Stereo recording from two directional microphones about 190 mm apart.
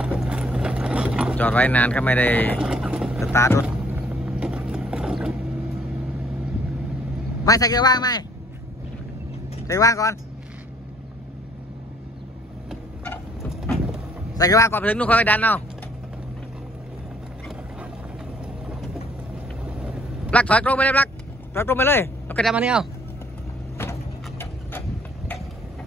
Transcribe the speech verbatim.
จอดไว้นานก็ไม่ได้สตาร์ทรถไม่ใส่เกียร์ว่างไหมใส่เกียร์ว่างก่อนใส่เกียร์ว่างก่อนไปถึงนู่นค่อยดันเอาปลักถอยตรงไปเลยปลักถอยตรงไปเลยแล้วก็ดันมานี่เอา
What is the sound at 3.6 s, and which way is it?
Mechanisms, 10° right (ahead or behind).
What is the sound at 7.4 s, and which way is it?
A man's voice, 20° left (ahead or behind).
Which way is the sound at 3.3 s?
15° left (ahead or behind).